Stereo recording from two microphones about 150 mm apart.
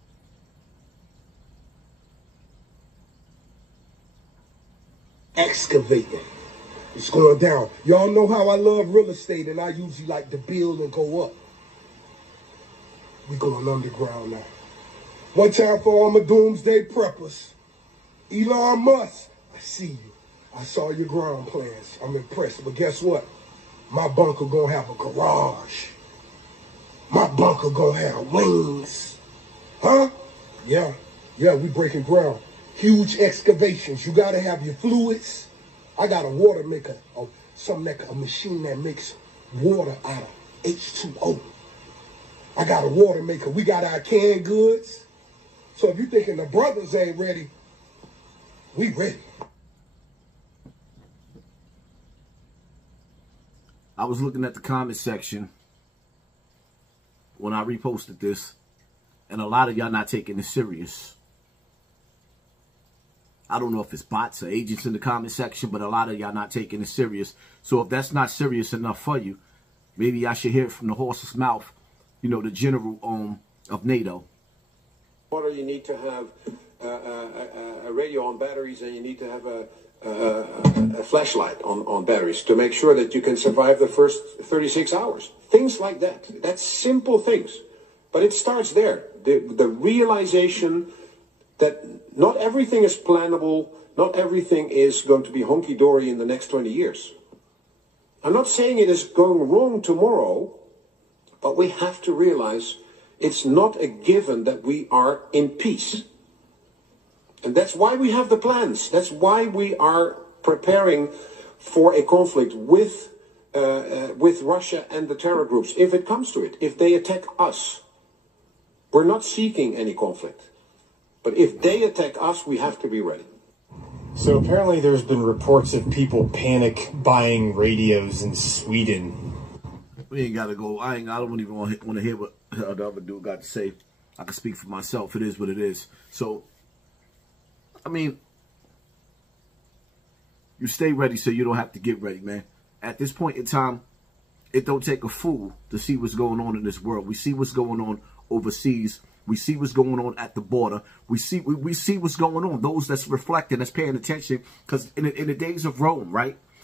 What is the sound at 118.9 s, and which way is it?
Speech, 45° right (ahead or behind).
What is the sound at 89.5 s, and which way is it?
Speech, 45° right (ahead or behind).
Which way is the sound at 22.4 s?
45° right (ahead or behind).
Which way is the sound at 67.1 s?
10° right (ahead or behind).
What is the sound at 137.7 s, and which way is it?
Speech, centre (ahead or behind).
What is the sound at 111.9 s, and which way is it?
Speech, 45° right (ahead or behind).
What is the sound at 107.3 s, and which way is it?
Speech, 45° right (ahead or behind).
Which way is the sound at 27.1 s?
45° right (ahead or behind).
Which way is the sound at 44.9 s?
45° right (ahead or behind).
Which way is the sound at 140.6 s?
5° right (ahead or behind).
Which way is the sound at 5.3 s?
45° right (ahead or behind).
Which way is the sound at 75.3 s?
45° right (ahead or behind).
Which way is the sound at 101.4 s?
45° right (ahead or behind).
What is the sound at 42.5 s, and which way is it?
Speech, 45° right (ahead or behind).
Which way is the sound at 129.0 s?
45° right (ahead or behind).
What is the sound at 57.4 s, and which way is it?
Speech, 10° right (ahead or behind).